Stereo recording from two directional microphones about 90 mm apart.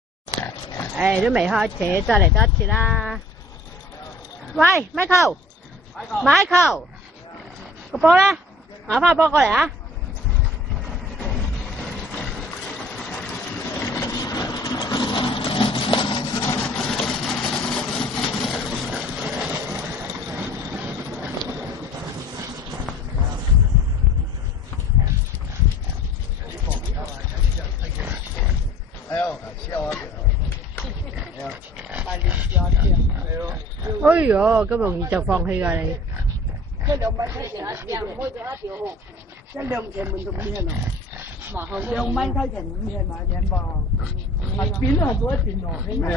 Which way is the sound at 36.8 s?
40° right (ahead or behind).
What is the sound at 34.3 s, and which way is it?
Speech, 10° right (ahead or behind).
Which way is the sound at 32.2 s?
20° right (ahead or behind).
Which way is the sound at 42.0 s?
5° right (ahead or behind).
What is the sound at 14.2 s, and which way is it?
Vehicle, 45° left (ahead or behind).